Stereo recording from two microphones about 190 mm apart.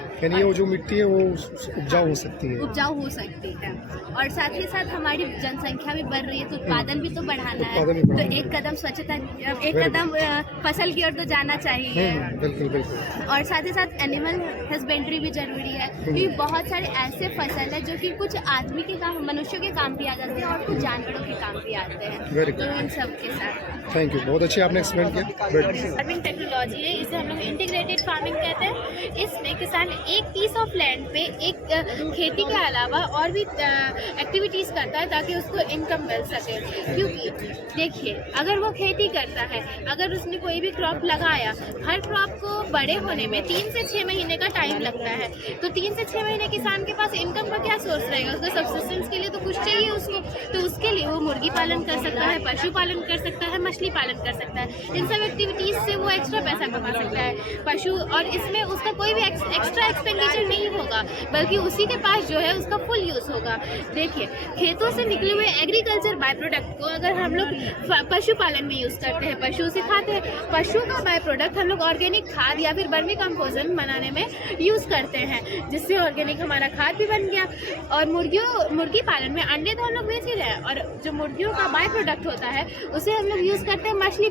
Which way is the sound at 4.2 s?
15° left (ahead or behind).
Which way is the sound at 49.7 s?
Centre (ahead or behind).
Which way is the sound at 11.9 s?
65° left (ahead or behind).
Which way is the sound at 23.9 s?
65° left (ahead or behind).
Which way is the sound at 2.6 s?
15° left (ahead or behind).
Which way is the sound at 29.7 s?
Centre (ahead or behind).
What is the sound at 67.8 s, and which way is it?
A woman's voice, 10° right (ahead or behind).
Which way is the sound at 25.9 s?
5° left (ahead or behind).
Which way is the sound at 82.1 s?
10° left (ahead or behind).